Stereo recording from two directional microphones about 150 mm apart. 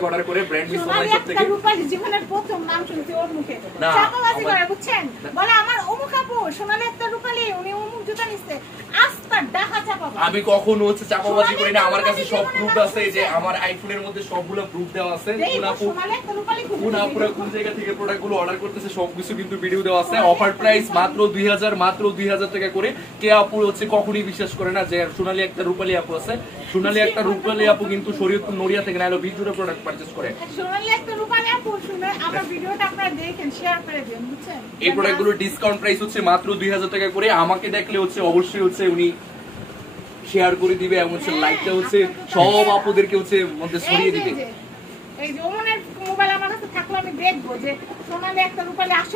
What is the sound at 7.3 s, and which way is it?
Speech, 15° left (ahead or behind).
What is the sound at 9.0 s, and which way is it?
A woman's voice, 10° left (ahead or behind).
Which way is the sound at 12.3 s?
10° left (ahead or behind).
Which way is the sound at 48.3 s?
15° left (ahead or behind).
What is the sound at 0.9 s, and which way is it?
Speech, 10° left (ahead or behind).